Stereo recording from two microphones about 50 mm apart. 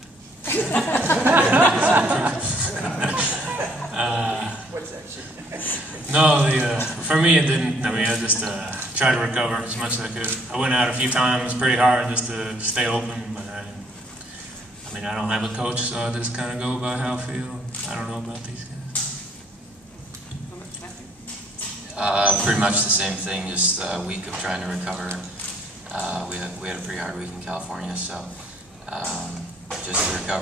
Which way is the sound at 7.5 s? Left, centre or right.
Centre.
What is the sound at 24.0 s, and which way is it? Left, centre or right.
Mantra, centre.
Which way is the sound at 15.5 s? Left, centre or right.
Right.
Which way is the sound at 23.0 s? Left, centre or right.
Centre.